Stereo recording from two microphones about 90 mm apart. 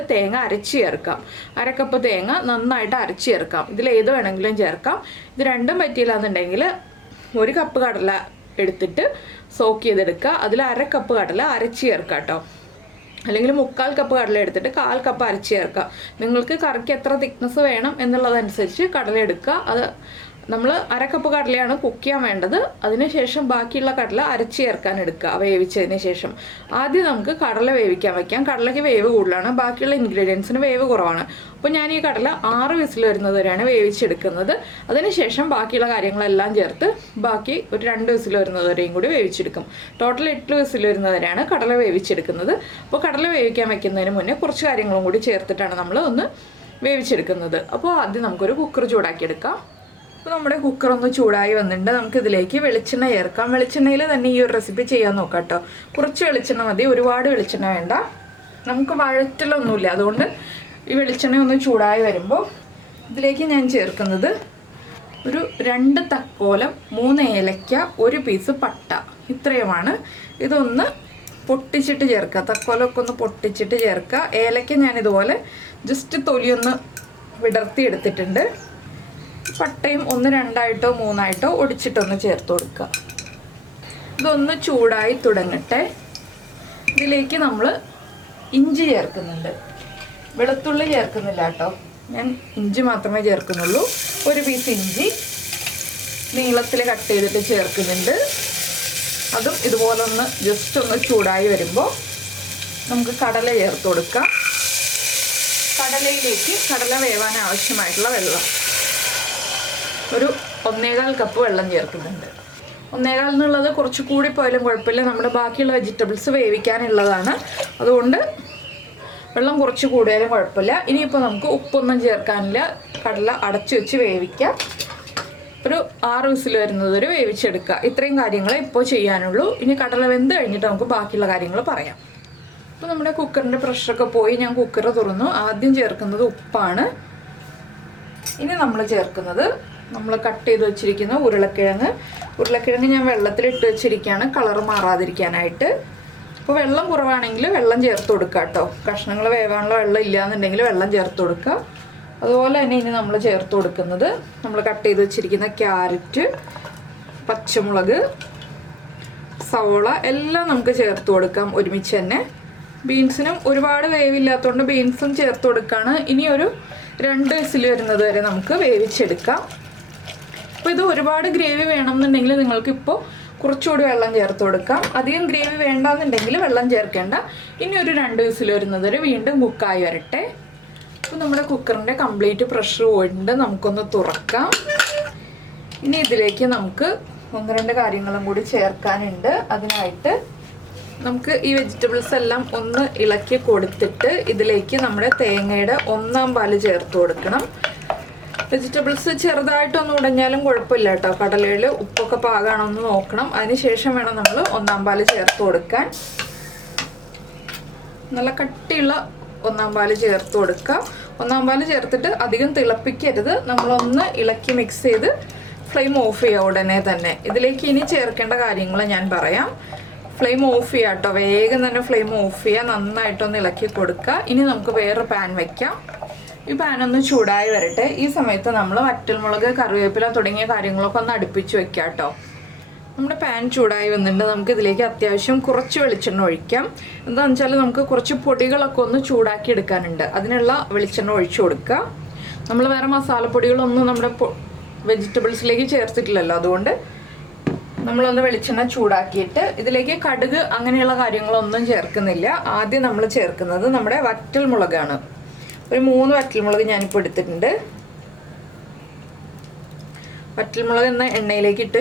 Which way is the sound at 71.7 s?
35° left (ahead or behind).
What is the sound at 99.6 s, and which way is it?
Speech, 40° left (ahead or behind).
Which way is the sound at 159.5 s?
30° left (ahead or behind).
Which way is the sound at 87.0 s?
30° left (ahead or behind).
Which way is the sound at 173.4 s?
40° left (ahead or behind).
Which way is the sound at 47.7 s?
45° left (ahead or behind).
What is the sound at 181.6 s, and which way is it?
Speech, 35° left (ahead or behind).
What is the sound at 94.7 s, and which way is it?
Speech, 35° left (ahead or behind).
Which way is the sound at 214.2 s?
25° left (ahead or behind).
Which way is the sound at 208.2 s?
35° left (ahead or behind).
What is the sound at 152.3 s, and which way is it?
Speech, 55° left (ahead or behind).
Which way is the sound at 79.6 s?
30° left (ahead or behind).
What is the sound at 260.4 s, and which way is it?
A woman's voice, 30° left (ahead or behind).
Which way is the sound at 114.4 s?
50° left (ahead or behind).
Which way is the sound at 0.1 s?
45° left (ahead or behind).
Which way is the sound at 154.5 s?
45° left (ahead or behind).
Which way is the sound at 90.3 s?
20° left (ahead or behind).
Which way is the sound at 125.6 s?
40° left (ahead or behind).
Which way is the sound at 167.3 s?
40° left (ahead or behind).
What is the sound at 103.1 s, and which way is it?
Speech, 35° left (ahead or behind).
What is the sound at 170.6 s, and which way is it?
Speech, 35° left (ahead or behind).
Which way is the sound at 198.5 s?
20° left (ahead or behind).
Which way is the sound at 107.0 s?
40° left (ahead or behind).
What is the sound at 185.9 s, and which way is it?
Speech, 35° left (ahead or behind).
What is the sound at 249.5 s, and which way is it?
A woman's voice, 35° left (ahead or behind).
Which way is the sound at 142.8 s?
40° left (ahead or behind).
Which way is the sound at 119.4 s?
45° left (ahead or behind).